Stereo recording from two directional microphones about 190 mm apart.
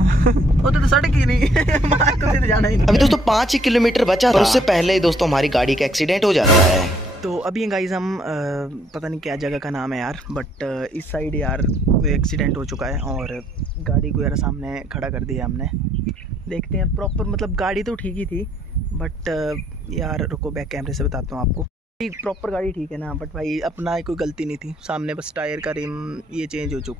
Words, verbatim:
तो सड़क ही नहीं मार्केट जाना ही नहीं। अभी दोस्तों पाँच ही किलोमीटर बचा था, उससे पहले ही दोस्तों हमारी गाड़ी का एक्सीडेंट हो जाता है। तो अभी गाइस हम आ, पता नहीं क्या जगह का नाम है यार, बट इस साइड यार एक्सीडेंट हो चुका है और गाड़ी को यार सामने खड़ा कर दिया हमने। देखते हैं प्रॉपर, मतलब गाड़ी तो ठीक ही थी बट यार रुको बैक कैमरे से बताता हूँ आपको। प्रॉपर गाड़ी ठीक है ना, बट भाई अपना कोई गलती नहीं थी, सामने बस टायर का रिम ये चेंज हो चुका।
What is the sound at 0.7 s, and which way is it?
Speech, centre (ahead or behind).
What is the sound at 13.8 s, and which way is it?
Speech, centre (ahead or behind).